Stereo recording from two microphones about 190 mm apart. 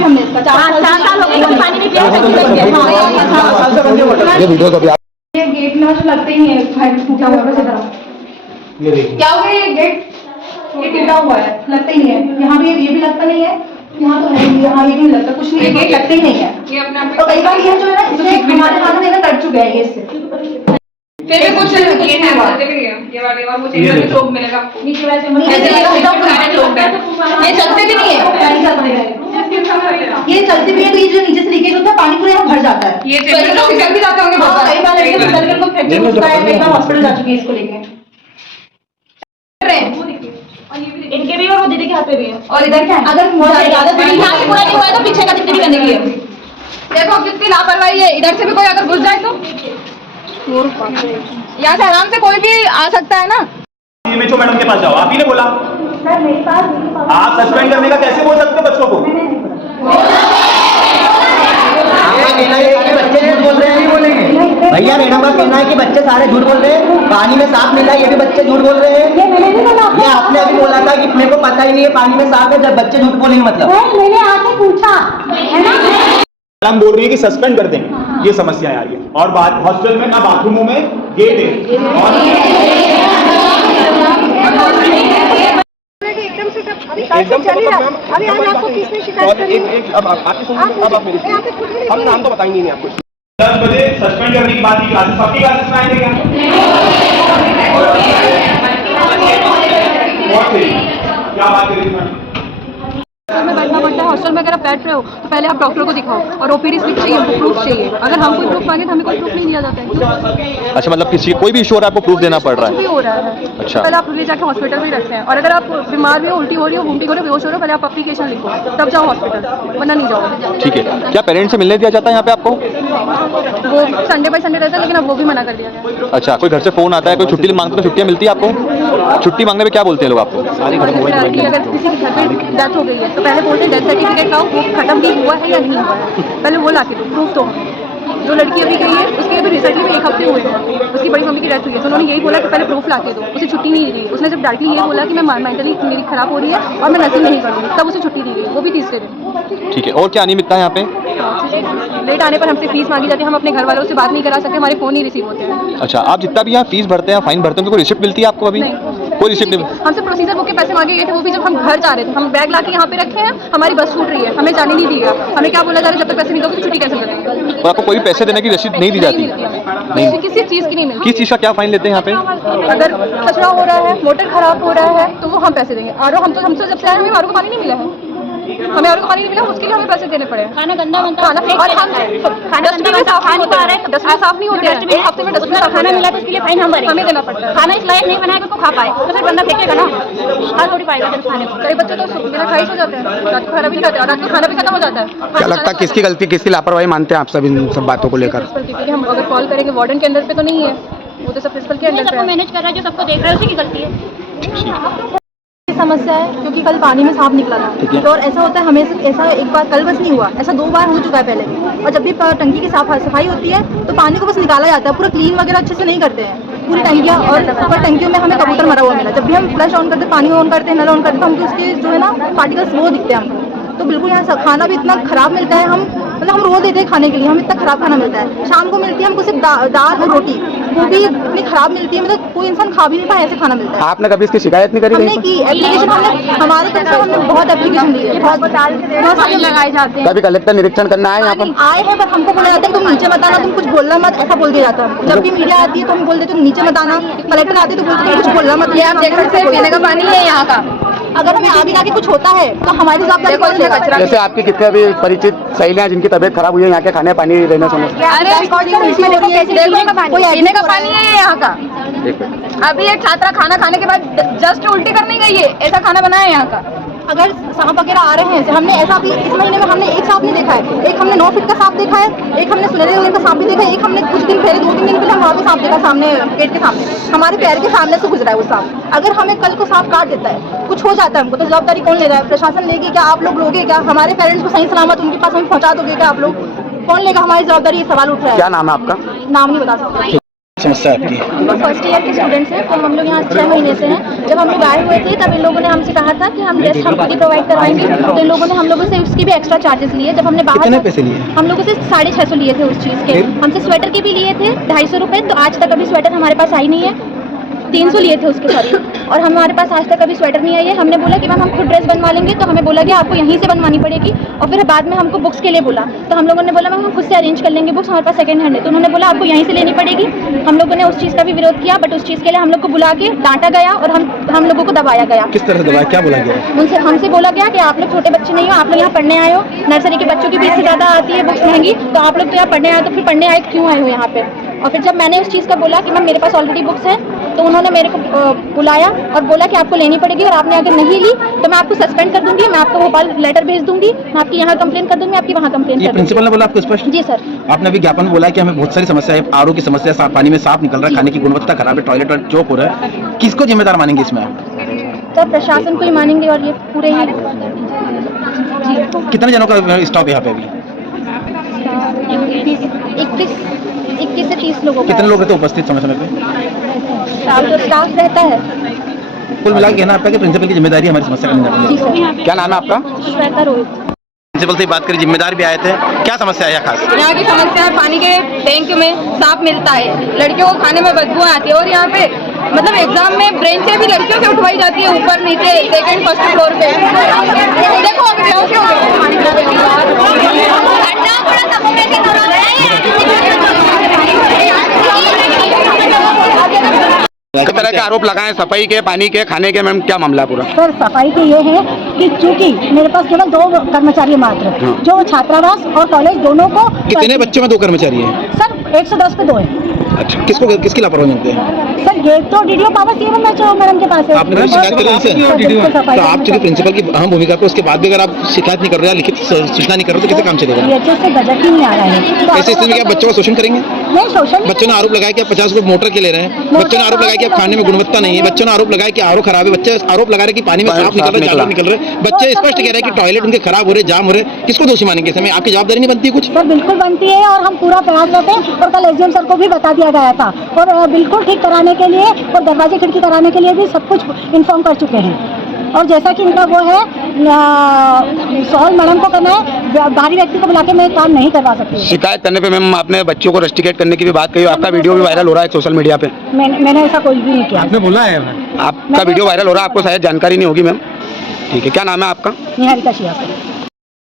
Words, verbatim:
हमने इसका चार साल हो गए पानी नहीं दिया ये वीडियो कभी ये गेट में तो लगते ही है फाइट टूटा हुआ है तरह ये देखिए क्या हो गया ये गेट ये टूटा हुआ है लगता ही है यहाँ भी ये भी लगता नहीं है यहाँ तो है यहाँ ये भी नहीं लगता कुछ नहीं ये गेट लगते ही नहीं है ये अपना तो कई बार ये जो है ना इससे हमारे हाथ में ना कट चुका है ये इससे फिर भी कुछ ये है बात देख रही है ये वाले और मुझे एक भी चौक मिलेगा नीचे वाले से ऐसे सारे चौक है ये चलते भी नहीं है पानी चलता है ये चलते भी है तो ये जो नीचे से लीकेज होता है पानी पूरा यहाँ भर जाता है ये लोग फिसल भी जाते होंगे बहुत कई बार ऐसे फिसल के उनको फ्रैक्चर होता है कई बार हॉस्पिटल जा चुके हैं इसको लेके इनके भी और वो दीदी के हाथ पे भी है और इधर क्या है अगर ज्यादा यहाँ से पूरा नहीं हुआ तो पीछे का दिक्कत भी करने की है देखो कितनी लापरवाही है इधर से भी कोई अगर घुस जाए तो यहाँ से आराम से कोई भी आ सकता है ना सीएमएचओ मैडम के पास जाओ आप ही ने बोला सर मेरे पास आप सस्पेंड करने का कैसे बोल सकते हो बच्चों को बच्चे झूठ बोल रहे हैं नहीं बोलेंगे भैया मैडम का कहना है कि बच्चे सारे झूठ बोल रहे हैं पानी में सांप मिला ये भी बच्चे झूठ बोल रहे हैं ये आपने अभी बोला था कि मेरे को पता ही नहीं है पानी में सांप है जब बच्चे झूठ बोलेंगे मतलब मैंने आके पूछा है ना मैडम बोल रही है कि सस्पेंड कर दें ये समस्या आ रही है और बात हॉस्टल में ना बाथरूमों में गेट है और एकदम से एकदम से अभी आज आपको किसने शिकायत करी एक अब आपकी सुनिए अब आप मेरी हम नाम तो बताएंगे नहीं आपको दस बजे सस्पेंड करने की बात की क्लासेस सबकी क्लासेस में आएंगे क्या बात करेंगे मैडम में बैठना पड़ता है हॉस्टल में अगर आप बैठ रहे हो तो पहले आप डॉक्टर को दिखाओ और ओपीडी स्लिप चाहिए हमको प्रूफ चाहिए अगर हम कोई प्रूफ मांगे तो हमें कोई प्रूफ नहीं दिया जाता है अच्छा मतलब किसी कोई भी इशू हो रहा है आपको प्रूफ देना पड़ रहा है भी हो रहा है अच्छा पहले आप ले जाके हॉस्पिटल में रखते हैं और अगर आप बीमार भी हो उल्टी हो रही हो वोमिटिंग हो रही हो बेहोश हो रहे हो पहले आप एप्लीकेशन लिखो तब जाओ हॉस्पिटल वरना नहीं जाओ ठीक है क्या पेरेंट्स से मिलने दिया जाता है यहाँ पे आपको वो संडे बाई संडे रहता है लेकिन अब वो भी मना कर दिया गया अच्छा कोई घर से फोन आता है कोई छुट्टी मांगते तो छुट्टियाँ मिलती है आपको छुट्टी मांगने में क्या बोलते हैं लोग आपको अगर किसी की घर पे डेथ हो गई है तो पहले बोलते हैं डेथ सर्टिफिकेट लाओ वो खत्म भी हुआ है या नहीं हुआ है पहले वो ला के दो प्रूफ तो जो लड़की अभी गई है उसके भी रिसेंटली में एक हफ्ते हुए हैं उसकी बड़ी मम्मी की डेथ हुई है तो उन्होंने यही बोला कि पहले प्रूफ ला के दो उसे छुट्टी नहीं दी उसने जब डायरेक्टली ये बोला कि मैं मेंटली मेरी खराब हो रही है और मैं नर्सिंग नहीं करूँगी तब उसे छुट्टी दी गई वो भी तीसरे दिन ठीक है और क्या अनियमितता है यहाँ पे लेट आने पर हमसे फीस मांगी जाती है हम अपने घर वालों से बात नहीं करा सकते हमारे फोन नहीं रिसीव होते हैं अच्छा आप जितना भी यहाँ फीस भरते हैं फाइन भरते हैं कोई रिसिप्ट मिलती है आपको अभी कोई रिसिप्ट नहीं हमसे प्रोसीजर बुक के पैसे मांगे गए थे वो भी जब हम घर जा रहे थे हम बैग ला के यहाँ पे रखे हैं हमारी बस छूट रही है हमें जाने नहीं दिया हमें क्या बोला जा रहा है जब तक पैसे नहीं दोगे तो छुट्टी कैसे मिलेगी और आपको कोई पैसे देने की रसीद नहीं दी जाती नहीं किसी चीज़ की नहीं मिलती किस चीज़ का क्या फाइन लेते हैं यहाँ पे अगर कचरा हो रहा है मोटर खराब हो रहा है तो वो हम पैसे देंगे आर हम तो हमसे जब से आए हमें आर को पानी नहीं मिला है हमें और पानी नहीं मिला उसके लिए हमें पैसे देने पड़े खाना गंदा बनता खाना और हम खाना गंदा साफ नहीं पा रहे हैं डस्टबिन साफ नहीं होते हैं एक हफ्ते में डस्टबिन साफ खाना मिला तो उसके लिए फाइन हम हमें देना पड़ता है खाना इस लायक नहीं बनाया तो खा पाए तो फिर बंदा फेंकेगा ना खा थोड़ी पाएगा खाने को कई बच्चे तो बिना खाई सो जाते हैं रात को खाना भी नहीं खाते और रात को खाना भी खत्म हो जाता है क्या लगता है किसकी गलती किसकी लापरवाही मानते हैं आप सब इन सब बातों को लेकर हम अगर कॉल करेंगे वार्डन के अंदर पे तो नहीं है वो तो सब प्रिंसिपल के अंदर सबको मैनेज कर रहा है जो सबको देख रहा है उसी की गलती है समस्या है क्योंकि कल पानी में सांप निकला था तो और ऐसा होता है हमें ऐसा एक बार कल बस नहीं हुआ ऐसा दो बार हो चुका है पहले भी और जब भी टंकी की सफाई होती है तो पानी को बस निकाला जाता है पूरा क्लीन वगैरह अच्छे से नहीं करते हैं पूरी टंकियाँ और ऊपर टंकियों में हमें कबूतर मरा हुआ मिला जब भी हम फ्लश ऑन करते पानी ऑन करते हैं नल ऑन करते हैं हमको उसके जो है ना पार्टिकल्स वो दिखते हैं हमको तो बिल्कुल यहाँ खाना भी इतना खराब मिलता है हम मतलब हम रोज देते हैं खाने के लिए हमें इतना खराब खाना मिलता है शाम को मिलती है हमको सिर्फ दा, दाल और रोटी वो भी इतनी खराब मिलती है मतलब कोई इंसान खा भी नहीं पाए ऐसे खाना मिलता है आपने कभी इसकी शिकायत नहीं करी हमने की एप्लीकेशन हमने हमारे तरफ से हमने बहुत एप्लीकेशन दी है बहुत सारे लगाए जाते हैं कभी कलेक्टर निरीक्षण करना आए यहाँ पर आए हैं पर हमको बोला जाता है तुम नीचे मत आना तुम कुछ बोलना मत ऐसा बोल दिया जाता है जब भी मीडिया आती है तो हम बोल देते तुम नीचे मत आना कलेक्टर आते तो बोलते कुछ बोलना मत ये आप देख सकते हैं पीने का पानी है यहाँ का अगर हमें आगे जाके कुछ होता है तो हमारी जवाबदारी। जैसे आपके कितने अभी परिचित सहेलियां जिनकी तबीयत खराब हुई है यहाँ के खाने पानी रहने सोने से? पीने का पानी है यहाँ का। अभी ये छात्रा खाना खाने के बाद जस्ट उल्टी करने गई है, ऐसा खाना बना है यहाँ का। अगर सांप वगैरह आ रहे हैं, हमने ऐसा भी इस महीने में हमने एक सांप नहीं देखा है। एक हमने नौ फीट का सांप देखा है, एक हमने सुनहरे रंग का सांप भी देखा है, एक हमने कुछ दिन पहले दो तीन दिन पहले हम वहाँ पे सांप देखा, सामने गेट के सामने, हमारे पैर के सामने से गुजरा है वो सांप। अगर हमें कल को सांप काट देता है, कुछ हो जाता है हमको, तो जवाबदारी कौन ले रहा है? प्रशासन लेगी क्या? आप लोग लोगे क्या? हमारे पेरेंट्स को सही सलामत उनके पास हम पहुँचा दोगे क्या आप लोग? कौन लेगा हमारी जवाबदारी? ये सवाल उठ रहा है। क्या नाम है आपका? नाम नहीं बता सकते। समस्या आपकी? हम लोग फर्स्ट ईयर के स्टूडेंट्स हैं, तो हम लोग यहाँ छः महीने से हैं। जब हम लोग आए हुए थे तब इन लोगों ने हमसे कहा था कि हम गेस्ट हम खुद ही प्रोवाइड करवाएंगे, तो इन लोगों ने हम लोगों से उसकी भी एक्स्ट्रा चार्जेस लिए। जब हमने बाहर कितने पैसे लिए? हम लोगों से साढ़े छः सौ लिए थे उस चीज़ के। हमसे स्वेटर के भी लिए थे ढाई सौ रुपये, तो आज तक अभी स्वेटर हमारे पास आई नहीं है। तीन सौ लिए थे उसके सॉरी, और हमारे पास आज तक अभी स्वेटर नहीं आई है। हमने बोला कि मैम हम खुद ड्रेस बनवा लेंगे, तो हमें बोला कि आपको यहीं से बनवानी पड़ेगी। और फिर बाद में हमको बुक्स के लिए बोला, तो हम लोगों ने बोला मैम हम खुद से अरेंज कर लेंगे बुक्स, हमारे पास सेकंड हैंड है। तो उन्होंने बोला आपको यहीं से लेनी पड़ेगी। हम लोगों ने उस चीज़ का भी विरोध किया, बट उस चीज़ के लिए हम लोग को बुला के डांटा गया और हम हम लोगों को दबाया गया। किस तरह दबाया? क्या बोला गया? उनसे हमसे बोला गया कि आप लोग छोटे बच्चे नहीं हो, आप लोग यहाँ पढ़ने आए हो, नर्सरी के बच्चों की फीस से ज़्यादा आती है बुक्स महंगी, तो आप लोग तो यहाँ पढ़ने आए, तो फिर पढ़ने आए क्यों आए हो यहाँ पे? और फिर जब मैंने उस चीज़ का बोला कि मैम मेरे पास ऑलरेडी बुक्स है, तो उन्होंने मेरे को बुलाया और बोला कि आपको लेनी पड़ेगी, और आपने अगर नहीं ली तो मैं आपको सस्पेंड कर दूंगी, मैं आपको भोपाल लेटर भेज दूंगी, मैं आपकी यहाँ कंप्लेन कर दूंगी, आपकी वहाँ कंप्लेन कर दूंगी। प्रिंसिपल ने बोला आपको स्पष्ट? जी सर। आपने अभी ज्ञापन में बोला कि हमें बहुत सारी समस्या है, आर ओ की समस्या, साफ पानी में सांप निकल रहा है, खाने की गुणवत्ता खराब है, टॉयलेट चौक हो रहा है, किसको जिम्मेदार मानेंगे इसमें? सर प्रशासन को ही मानेंगे, और ये पूरे ही। कितने जनों का स्टॉप है यहाँ पे अभी? इक्कीस इक्कीस से तीस लोगों। कितने लोग रहते उपस्थित समय समय पे? स्टाफ रहता है। कुल मिला के कहना आपका कि प्रिंसिपल की जिम्मेदारी हमारी समस्या का निदान। क्या नाम है आपका? श्वेता रोहित। प्रिंसिपल से बात करें, जिम्मेदार भी आए थे, क्या समस्या है खास? यहाँ की समस्या है पानी के टैंक में सांप मिलता है, लड़कियों को खाने में बदबू आती है, और यहाँ पे मतलब एग्जाम में ब्रेंचें भी लड़कियों से उठवाई जाती है ऊपर नीचे सेकंड फर्स्ट फ्लोर पे। देखो किस तरह के आरोप लगाए सफाई के, पानी के, खाने के? मैम क्या मामला पूरा? सर सफाई के ये है कि चूंकि मेरे पास केवल दो कर्मचारी मात्र हाँ। जो छात्रावास और कॉलेज दोनों को। कितने बच्चों में दो कर्मचारी हैं? सर एक सौ दस पे दो है। अच्छा, किसको किसकी लापरवाही मानते हैं? सर ये तो डीडीओ पावर सीएम मैडम के पास है। आपने शिकायत करी इनसे? तो आप चूंकि प्रिंसिपल की अहम भूमिका को, उसके बाद भी अगर आप शिकायत नहीं कर रहे, लिखित सूचना नहीं कर रहे, तो कैसे काम चलेगा? बच्चों से बजट ही नहीं आ रहा है। ऐसे स्थिति में क्या बच्चों का शोषण करेंगे? नहीं शोषण। बच्चों ने आरोप लगाया कि आप पचास रुपए मोटर के ले रहे हैं, बच्चों ने आरोप लगाया कि आप खाने में गुणवत्ता नहीं है, बच्चों ने आरोप लगाया कि आरो खराब है, बच्चे आरोप लगा रहे कि पानी में सांप निकल रहे, जानवर निकल रहे, बच्चे स्पष्ट कह रहे हैं कि टॉयलेट उनके खराब हो रहे, जाम हो रहे, किसको दोषी मानेंगे? समय आपकी जवाबदारी नहीं बनती कुछ? सर बिल्कुल बनती है, और हम पूरा प्रयास करते हैं, और कल एसडीएम सर को भी बता दिया गया था, और बिल्कुल ठीक कराने के लिए और दरवाजे खिड़की कराने के लिए भी सब कुछ इन्फॉर्म कर चुके हैं। और जैसा कि इनका वो है सॉल्व मैडम को करना है, बाहरी व्यक्ति को बुला के मैं काम नहीं करवा सकती। शिकायत करने पे मैम आपने बच्चों को रस्टिकेट करने की भी बात कही, आपका वीडियो भी वायरल हो रहा है सोशल मीडिया पे। मैंने मैंने ऐसा कोई भी नहीं किया। आपने बोला है? आपका वीडियो वायरल हो रहा है, आपको शायद जानकारी नहीं होगी मैम। ठीक है, क्या नाम है आपका? निहारिका शिया।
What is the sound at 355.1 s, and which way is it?
A woman's voice, 20° right (ahead or behind).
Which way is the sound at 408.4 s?
20° right (ahead or behind).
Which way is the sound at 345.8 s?
70° right (ahead or behind).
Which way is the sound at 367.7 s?
25° right (ahead or behind).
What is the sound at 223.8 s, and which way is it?
A woman's voice, 20° right (ahead or behind).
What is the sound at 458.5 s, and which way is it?
A man's voice, 10° right (ahead or behind).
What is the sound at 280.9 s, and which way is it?
A woman's voice, 20° right (ahead or behind).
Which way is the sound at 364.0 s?
25° right (ahead or behind).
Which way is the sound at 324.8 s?
25° right (ahead or behind).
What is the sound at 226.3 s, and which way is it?
A woman's voice, 20° right (ahead or behind).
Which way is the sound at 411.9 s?
20° right (ahead or behind).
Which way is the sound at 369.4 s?
70° right (ahead or behind).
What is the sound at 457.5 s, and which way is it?
Speech, 70° right (ahead or behind).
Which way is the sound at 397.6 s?
Centre (ahead or behind).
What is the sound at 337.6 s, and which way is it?
A woman's voice, 25° right (ahead or behind).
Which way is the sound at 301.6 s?
25° right (ahead or behind).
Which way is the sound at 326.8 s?
25° right (ahead or behind).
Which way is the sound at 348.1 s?
70° right (ahead or behind).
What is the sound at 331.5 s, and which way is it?
A woman's voice, 30° right (ahead or behind).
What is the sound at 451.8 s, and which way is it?
Speech, 10° right (ahead or behind).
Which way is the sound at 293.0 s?
25° right (ahead or behind).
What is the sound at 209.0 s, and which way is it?
A woman's voice, 20° right (ahead or behind).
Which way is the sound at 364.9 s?
75° right (ahead or behind).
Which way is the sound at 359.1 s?
80° right.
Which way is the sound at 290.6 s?
55° right (ahead or behind).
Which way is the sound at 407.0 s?
55° right (ahead or behind).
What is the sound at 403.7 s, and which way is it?
A woman's voice, 20° right (ahead or behind).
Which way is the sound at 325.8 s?
75° right (ahead or behind).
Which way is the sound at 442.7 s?
20° right (ahead or behind).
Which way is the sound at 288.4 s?
15° left (ahead or behind).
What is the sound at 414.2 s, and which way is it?
Speech, 65° right (ahead or behind).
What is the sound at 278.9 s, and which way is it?
A woman's voice, 20° right (ahead or behind).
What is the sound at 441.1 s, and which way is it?
A woman's voice, 20° right (ahead or behind).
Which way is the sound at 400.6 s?
20° right (ahead or behind).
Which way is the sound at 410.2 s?
60° right (ahead or behind).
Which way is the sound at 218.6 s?
20° right (ahead or behind).